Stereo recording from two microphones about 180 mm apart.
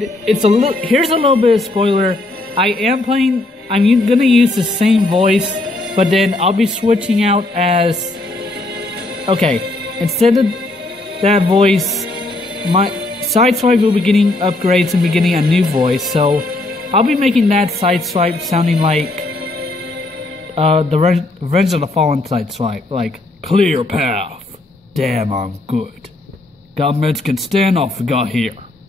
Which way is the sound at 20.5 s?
35° right (ahead or behind).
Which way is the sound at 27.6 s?
35° right (ahead or behind).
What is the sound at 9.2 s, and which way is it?
Speech, 30° right (ahead or behind).